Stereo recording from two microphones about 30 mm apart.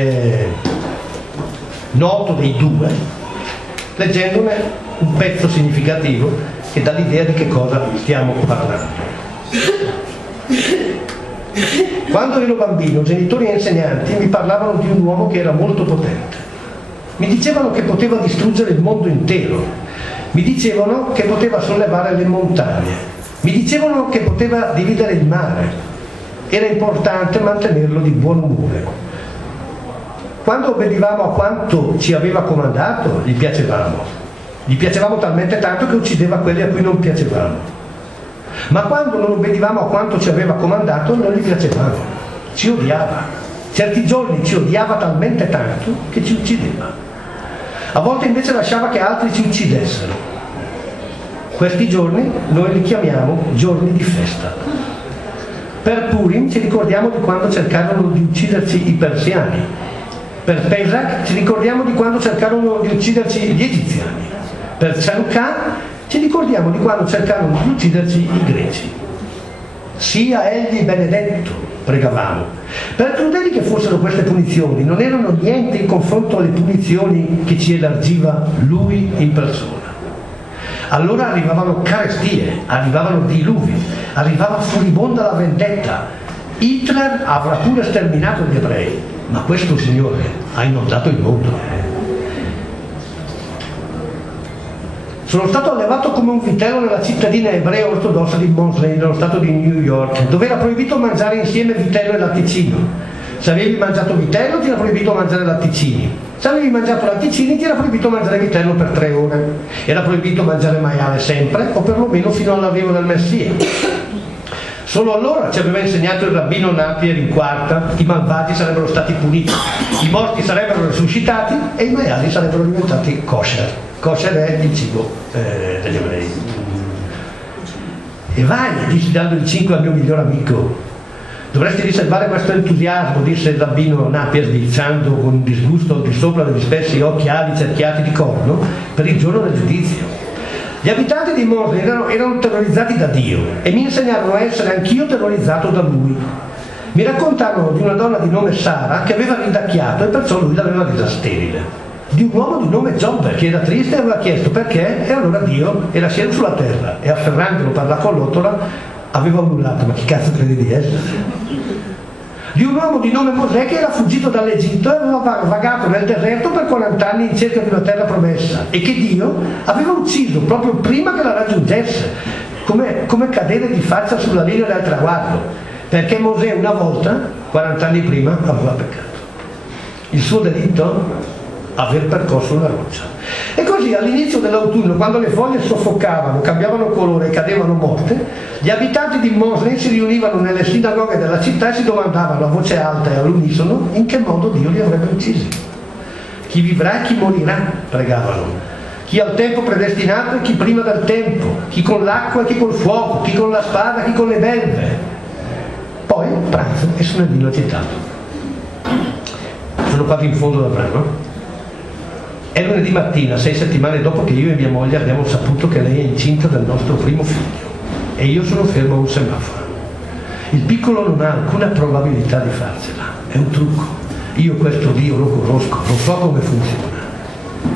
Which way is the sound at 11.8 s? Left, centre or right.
Centre.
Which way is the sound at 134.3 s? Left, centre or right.
Left.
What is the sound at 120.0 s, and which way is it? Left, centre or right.
A man's voice, left.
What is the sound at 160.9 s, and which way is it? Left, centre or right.
Speech, centre.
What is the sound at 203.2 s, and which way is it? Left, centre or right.
A man's voice, left.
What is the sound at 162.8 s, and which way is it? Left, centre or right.
A man's voice, left.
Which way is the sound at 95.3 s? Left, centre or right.
Left.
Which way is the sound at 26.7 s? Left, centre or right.
Left.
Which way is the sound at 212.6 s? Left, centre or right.
Left.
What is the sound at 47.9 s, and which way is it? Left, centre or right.
A man's voice, left.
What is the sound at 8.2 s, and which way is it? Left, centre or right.
A man's voice, left.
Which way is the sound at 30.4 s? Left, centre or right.
Left.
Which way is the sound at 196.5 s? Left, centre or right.
Left.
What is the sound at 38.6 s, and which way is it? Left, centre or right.
A man's voice, left.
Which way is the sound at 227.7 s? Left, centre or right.
Centre.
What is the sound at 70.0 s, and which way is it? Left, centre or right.
A man's voice, left.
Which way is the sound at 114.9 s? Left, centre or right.
Left.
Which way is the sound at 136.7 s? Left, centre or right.
Left.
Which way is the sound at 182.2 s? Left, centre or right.
Left.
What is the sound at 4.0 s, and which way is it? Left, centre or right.
A man's voice, left.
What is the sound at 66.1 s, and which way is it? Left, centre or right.
A man's voice, left.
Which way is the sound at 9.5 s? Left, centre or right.
Centre.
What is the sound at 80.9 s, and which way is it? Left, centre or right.
A man's voice, left.